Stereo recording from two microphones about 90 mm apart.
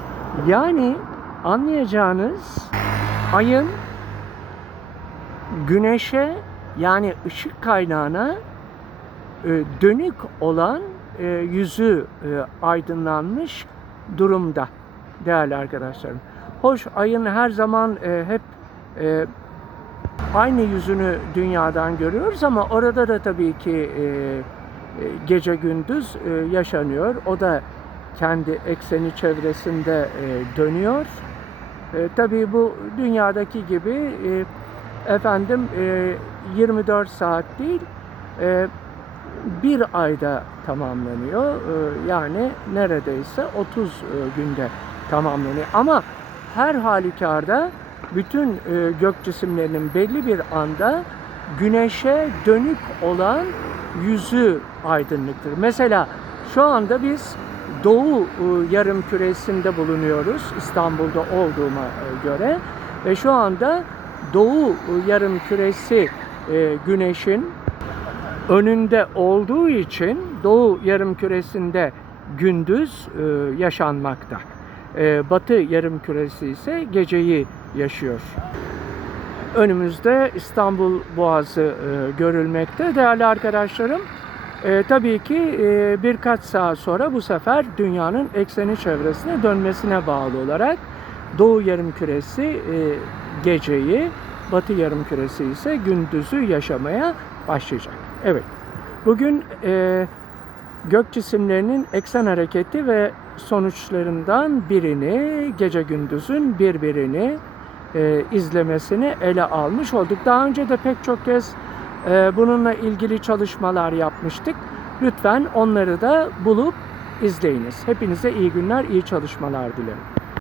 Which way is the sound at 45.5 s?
30° left (ahead or behind).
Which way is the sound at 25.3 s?
15° left (ahead or behind).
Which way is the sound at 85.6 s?
25° left (ahead or behind).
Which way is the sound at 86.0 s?
Centre (ahead or behind).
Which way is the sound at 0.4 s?
5° left (ahead or behind).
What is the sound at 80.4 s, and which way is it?
Speech, centre (ahead or behind).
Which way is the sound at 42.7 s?
35° left (ahead or behind).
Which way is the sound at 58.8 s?
35° left (ahead or behind).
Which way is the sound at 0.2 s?
25° left (ahead or behind).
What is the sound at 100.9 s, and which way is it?
Speech, 5° left (ahead or behind).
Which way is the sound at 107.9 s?
5° left (ahead or behind).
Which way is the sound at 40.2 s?
25° left (ahead or behind).